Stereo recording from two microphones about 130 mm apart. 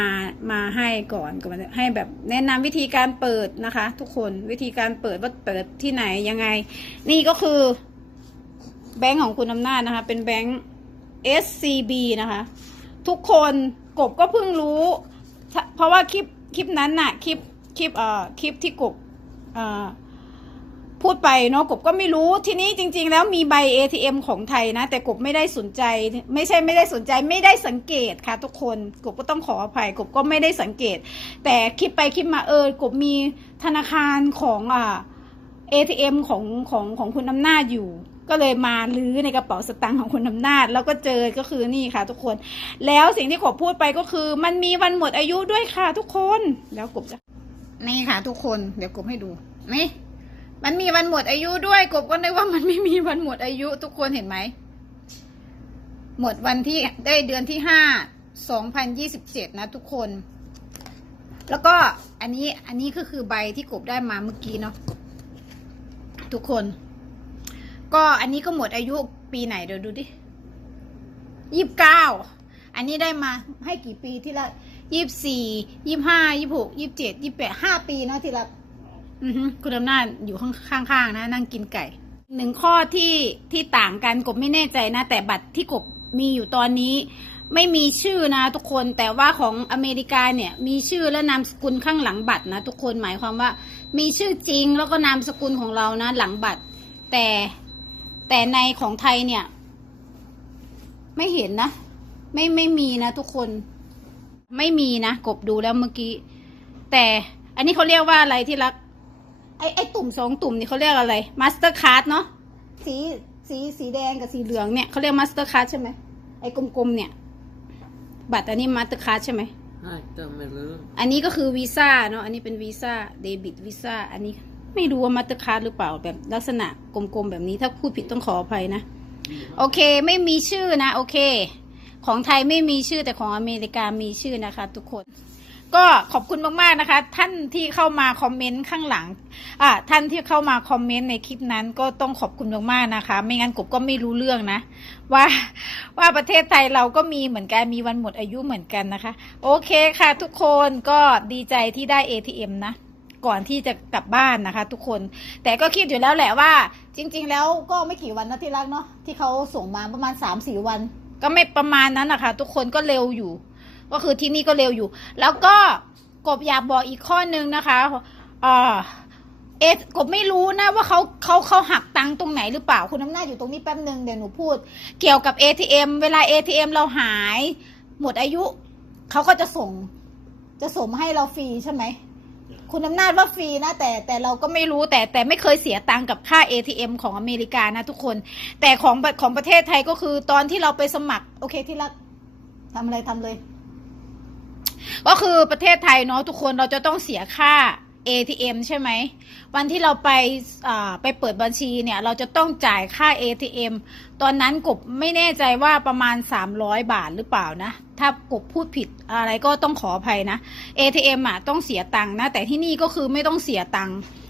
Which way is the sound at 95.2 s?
5° left (ahead or behind).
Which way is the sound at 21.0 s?
5° left (ahead or behind).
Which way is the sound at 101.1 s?
15° left (ahead or behind).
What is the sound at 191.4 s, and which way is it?
A woman's voice, 15° right (ahead or behind).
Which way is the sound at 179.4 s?
15° right (ahead or behind).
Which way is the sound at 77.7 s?
15° right (ahead or behind).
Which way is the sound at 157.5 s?
15° right (ahead or behind).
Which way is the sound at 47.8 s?
15° left (ahead or behind).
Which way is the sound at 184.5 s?
Centre (ahead or behind).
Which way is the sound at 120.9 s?
Centre (ahead or behind).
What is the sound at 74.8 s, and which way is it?
A woman's voice, centre (ahead or behind).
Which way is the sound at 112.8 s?
20° right (ahead or behind).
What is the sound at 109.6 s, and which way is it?
A child's voice, 20° right (ahead or behind).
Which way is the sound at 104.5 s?
5° left (ahead or behind).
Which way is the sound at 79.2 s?
Centre (ahead or behind).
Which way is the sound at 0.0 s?
10° left (ahead or behind).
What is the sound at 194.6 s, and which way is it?
A woman's voice, 5° left (ahead or behind).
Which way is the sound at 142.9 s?
10° left (ahead or behind).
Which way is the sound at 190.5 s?
Centre (ahead or behind).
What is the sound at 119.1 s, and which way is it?
A woman's voice, centre (ahead or behind).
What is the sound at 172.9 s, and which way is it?
A child's voice, 15° right (ahead or behind).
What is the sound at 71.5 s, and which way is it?
A woman's voice, centre (ahead or behind).